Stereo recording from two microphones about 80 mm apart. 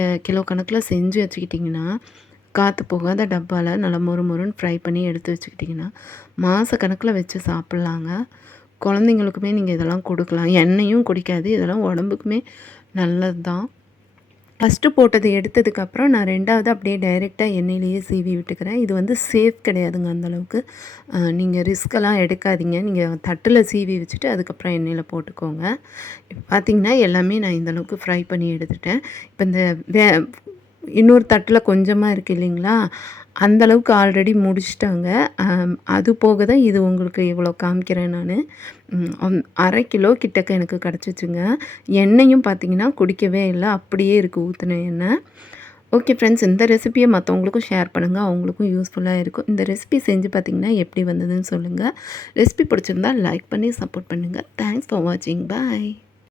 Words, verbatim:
Kilo கணக்கில் செஞ்சு வச்சுக்கிட்டிங்கன்னா காற்று போகாத டப்பாவில் நல்லா மொறு மொறுன்னு ஃப்ரை பண்ணி எடுத்து வச்சுக்கிட்டிங்கன்னா மாத கணக்கில் வச்சு சாப்பிட்லாங்க. குழந்தைங்களுக்குமே நீங்கள் இதெல்லாம் கொடுக்கலாம். எண்ணெயும் குடிக்காது, இதெல்லாம் உடம்புக்குமே நல்லது தான். ஃபஸ்ட்டு போட்டது எடுத்ததுக்கப்புறம் நான் ரெண்டாவது அப்படியே டைரெக்டாக எண்ணெயிலேயே சீவி விட்டுக்கிறேன். இது வந்து சேஃப் கிடையாதுங்க அந்தளவுக்கு. நீங்கள் ரிஸ்கெல்லாம் எடுக்காதீங்க. நீங்கள் தட்டில் சீவி வச்சுட்டு அதுக்கப்புறம் எண்ணெயில் போட்டுக்கோங்க. இப்போ பார்த்திங்கன்னா எல்லாமே நான் இந்தளவுக்கு ஃப்ரை பண்ணி எடுத்துட்டேன். இப்போ இந்த வே இன்னொரு தட்டில் கொஞ்சமாக இருக்குது இல்லைங்களா, அந்தளவுக்கு ஆல்ரெடி முடிச்சிட்டாங்க. அது போக தான் இது உங்களுக்கு இவ்வளோ காமிக்கிறேன் நான். அரை கிலோ கிட்டக்க எனக்கு கிடச்சிச்சுங்க. எண்ணெயும் பார்த்திங்கன்னா குடிக்கவே இல்லை, அப்படியே இருக்குது ஊற்றின எண்ணெய். ஓகே ஃப்ரெண்ட்ஸ், இந்த ரெசிபியை மற்றவங்களுக்கும் ஷேர் பண்ணுங்கள், அவங்களுக்கும் யூஸ்ஃபுல்லாக இருக்கும். இந்த ரெசிபி செஞ்சு பார்த்திங்கன்னா எப்படி வந்ததுன்னு சொல்லுங்கள். ரெசிபி பிடிச்சிருந்தால் லைக் பண்ணி சப்போர்ட் பண்ணுங்கள். தேங்க்ஸ் ஃபார் வாட்சிங். பாய்.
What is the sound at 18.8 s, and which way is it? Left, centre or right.
Speech, left.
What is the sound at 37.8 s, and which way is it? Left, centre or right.
Speech, left.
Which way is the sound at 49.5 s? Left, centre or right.
Left.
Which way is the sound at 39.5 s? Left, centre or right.
Left.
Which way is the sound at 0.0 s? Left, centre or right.
Left.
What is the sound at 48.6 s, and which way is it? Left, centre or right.
Speech, left.